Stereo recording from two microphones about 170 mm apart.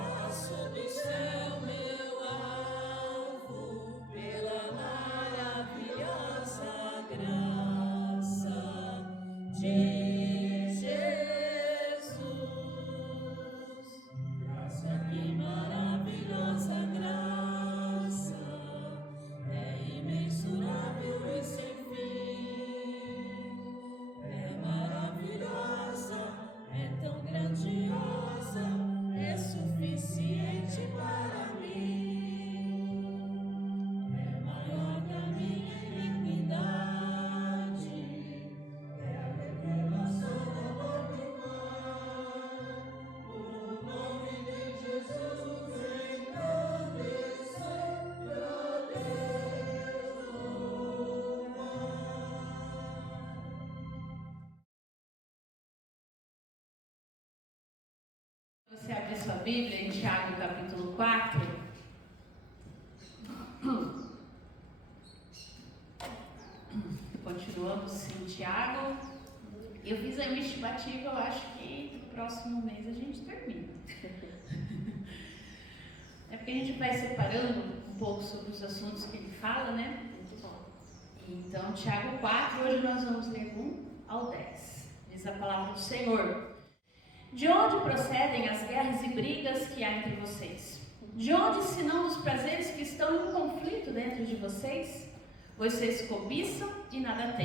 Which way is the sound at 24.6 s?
35° left (ahead or behind).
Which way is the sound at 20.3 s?
35° left (ahead or behind).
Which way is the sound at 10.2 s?
45° left (ahead or behind).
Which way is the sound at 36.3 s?
35° left (ahead or behind).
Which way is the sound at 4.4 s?
45° left (ahead or behind).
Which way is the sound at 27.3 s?
35° left (ahead or behind).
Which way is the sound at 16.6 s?
35° left (ahead or behind).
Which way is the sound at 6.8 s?
40° left (ahead or behind).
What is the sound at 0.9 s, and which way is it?
Music, 35° left (ahead or behind).